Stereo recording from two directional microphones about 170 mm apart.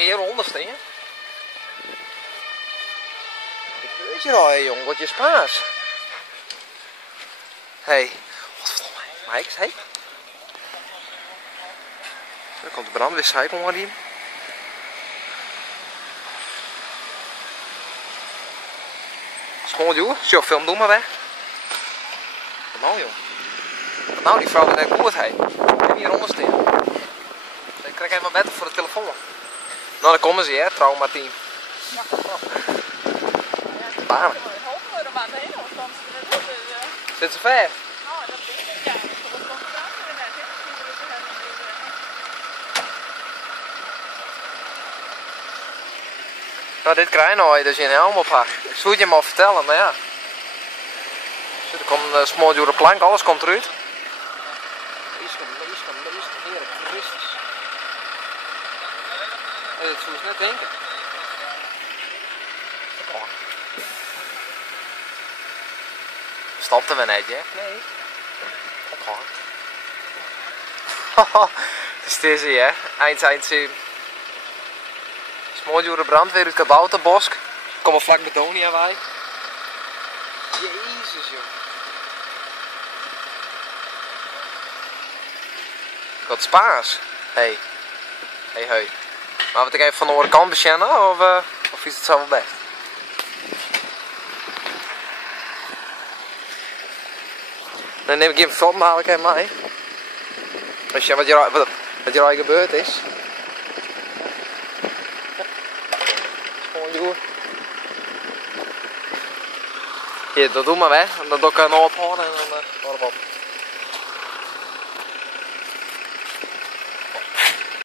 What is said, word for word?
Hieronder steen. Weet je al, jongen, wat je spaars. Hé, hey. Godverdomme, Mike, hé. Hey. Dan komt de brandweer, zei ik maar die. Schoon joh, zo film doen maar weg. Wat nou joh? Wat nou die vrouw dat ik goed heen. Ik heb hieronder steen. Ik krijg even beter voor de telefoon. Nou, dan komen ze, hè, traumateam. Ja, Baan. Zit ze ver? Nou, dat denk ik, ja. Nou, dit krijg je nou, dus je een helm op haar. Ik zou het je maar vertellen, maar ja. Dus er komt een smal door de plank, alles komt eruit. Lees hem, lees hem, lees hem, Heere Christus. Hey, dat zou je net denken. Oh. Stopten we net, hè? Nee. Oh. Haha, het is deze, hè? Eind, eind, zeven. Smal door de brandweer uit Kabouterbosk. Komen vlak bij Donia wij. Jezus joh. Wat spaars. Hey. Hey hey. Maar wat ik even van de andere kant bekennen of, uh, of is het zo wel best? Dan neem ik even film, maar haal ik even mee. Weet je wat hier, wat, wat hier gebeurd is? Hier, dat doen maar weg. En dan doe ik er nog ophouden en dan uh, op.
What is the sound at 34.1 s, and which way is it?
Speech, 5° right (ahead or behind).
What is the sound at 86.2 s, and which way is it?
Speech, 5° right (ahead or behind).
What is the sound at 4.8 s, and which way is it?
Speech, 5° right (ahead or behind).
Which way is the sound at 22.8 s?
55° left (ahead or behind).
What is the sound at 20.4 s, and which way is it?
Speech, 5° right (ahead or behind).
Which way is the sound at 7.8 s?
5° left (ahead or behind).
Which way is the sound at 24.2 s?
Centre (ahead or behind).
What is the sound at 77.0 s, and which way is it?
Speech, 5° right (ahead or behind).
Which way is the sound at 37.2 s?
5° left (ahead or behind).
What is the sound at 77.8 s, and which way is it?
Speech, 45° right (ahead or behind).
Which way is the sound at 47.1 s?
5° right (ahead or behind).